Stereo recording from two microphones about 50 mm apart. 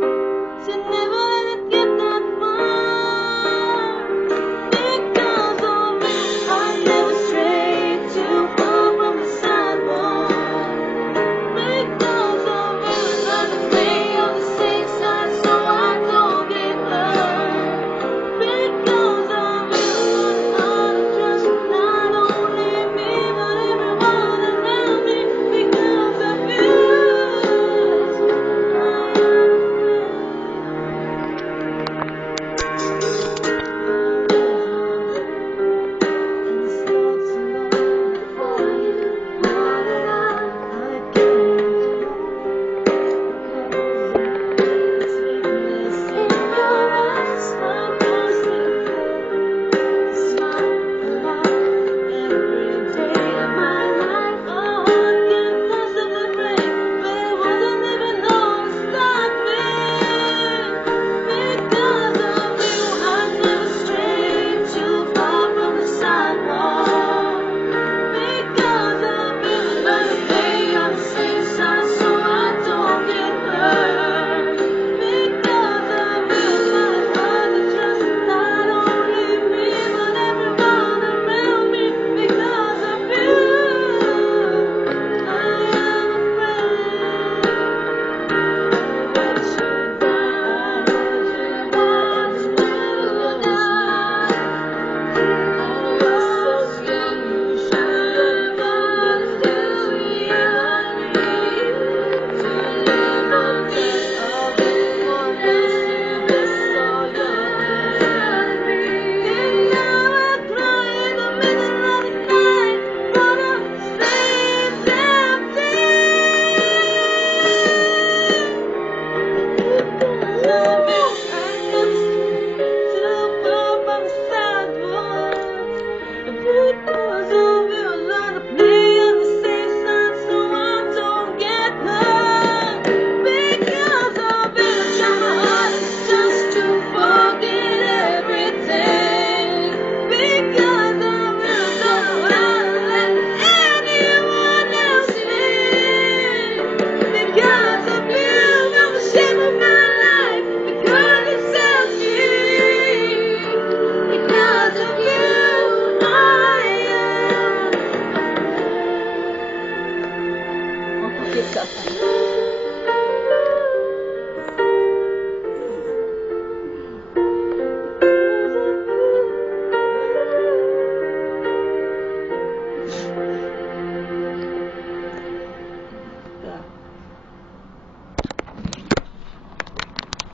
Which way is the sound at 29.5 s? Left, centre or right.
Left.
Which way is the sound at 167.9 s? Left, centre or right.
Left.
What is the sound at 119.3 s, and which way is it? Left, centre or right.
Music, left.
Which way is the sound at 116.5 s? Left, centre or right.
Centre.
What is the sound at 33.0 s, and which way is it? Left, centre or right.
Music, left.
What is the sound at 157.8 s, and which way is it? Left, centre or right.
Music, left.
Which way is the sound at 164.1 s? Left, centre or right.
Left.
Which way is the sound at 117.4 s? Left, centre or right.
Centre.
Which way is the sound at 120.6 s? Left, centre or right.
Centre.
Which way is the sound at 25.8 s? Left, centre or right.
Centre.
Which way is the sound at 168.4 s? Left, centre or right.
Centre.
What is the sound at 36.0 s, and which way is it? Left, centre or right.
Music, left.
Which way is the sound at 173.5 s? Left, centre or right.
Left.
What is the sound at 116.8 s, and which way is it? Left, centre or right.
Music, centre.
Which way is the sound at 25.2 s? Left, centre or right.
Left.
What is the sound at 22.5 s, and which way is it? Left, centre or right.
Music, centre.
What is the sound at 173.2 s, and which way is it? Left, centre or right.
Music, centre.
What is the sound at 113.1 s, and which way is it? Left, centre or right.
Music, left.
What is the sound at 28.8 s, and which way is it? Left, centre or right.
Music, centre.